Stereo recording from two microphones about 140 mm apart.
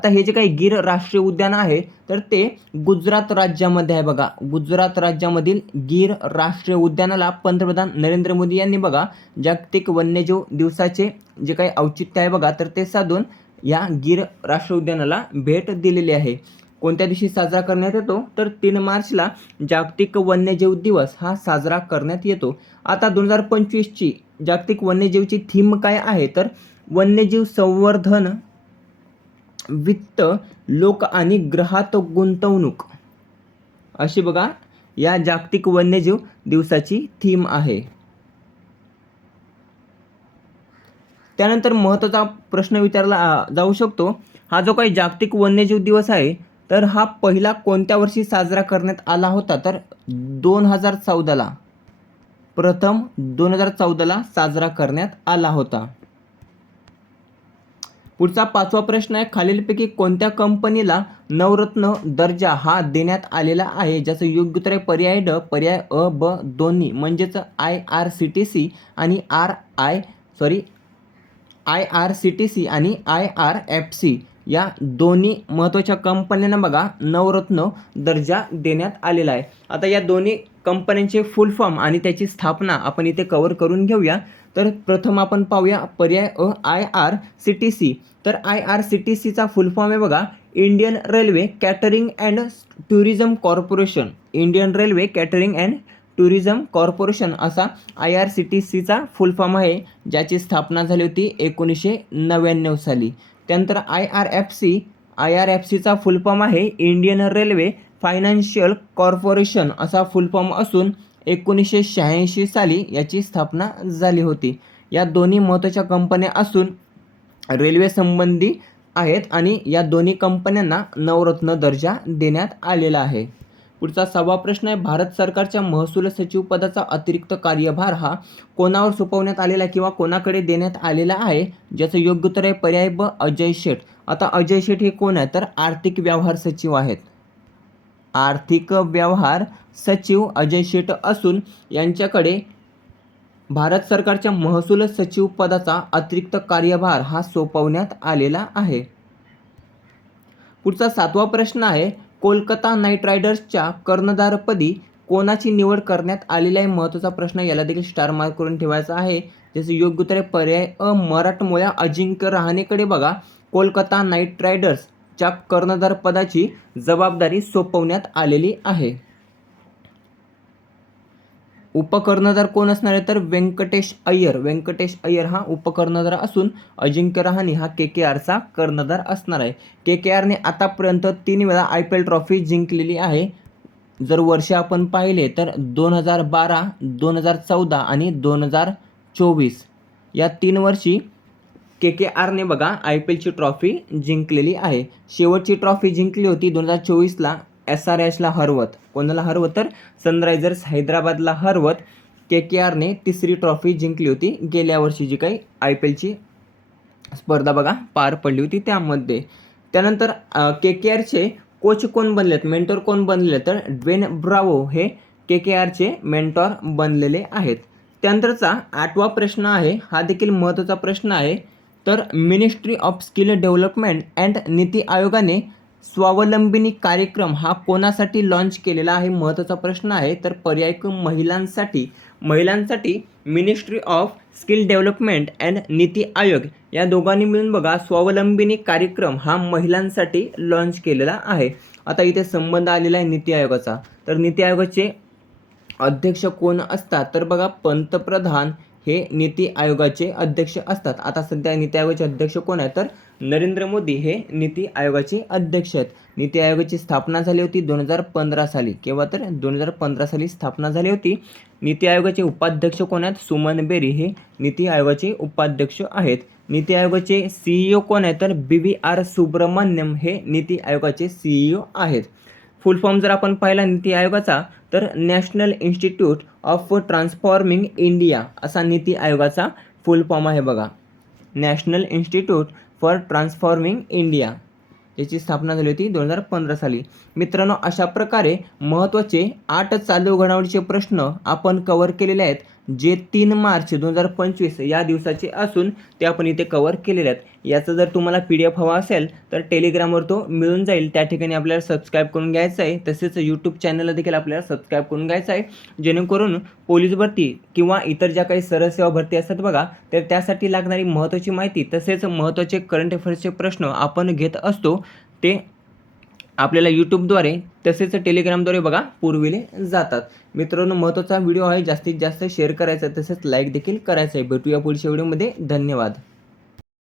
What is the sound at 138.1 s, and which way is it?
Speech, 25° left (ahead or behind).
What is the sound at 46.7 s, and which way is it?
Speech, 20° left (ahead or behind).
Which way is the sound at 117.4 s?
30° left (ahead or behind).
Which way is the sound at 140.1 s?
25° left (ahead or behind).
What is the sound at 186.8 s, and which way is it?
Speech, 35° left (ahead or behind).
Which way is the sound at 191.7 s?
20° left (ahead or behind).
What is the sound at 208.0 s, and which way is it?
Speech, 5° left (ahead or behind).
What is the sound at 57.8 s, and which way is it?
Speech, 25° left (ahead or behind).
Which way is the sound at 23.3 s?
25° left (ahead or behind).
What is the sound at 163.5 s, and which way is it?
Speech, 25° left (ahead or behind).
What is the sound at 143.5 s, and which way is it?
Speech, 30° left (ahead or behind).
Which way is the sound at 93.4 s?
35° left (ahead or behind).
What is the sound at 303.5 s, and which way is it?
Speech, 5° right (ahead or behind).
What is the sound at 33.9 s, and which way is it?
Speech, 35° left (ahead or behind).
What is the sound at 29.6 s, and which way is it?
Speech, 25° left (ahead or behind).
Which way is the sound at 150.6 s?
25° left (ahead or behind).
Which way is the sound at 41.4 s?
30° left (ahead or behind).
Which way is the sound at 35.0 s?
25° left (ahead or behind).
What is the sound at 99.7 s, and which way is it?
Speech, 30° left (ahead or behind).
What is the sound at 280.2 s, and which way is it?
Speech, 30° left (ahead or behind).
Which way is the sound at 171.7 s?
30° left (ahead or behind).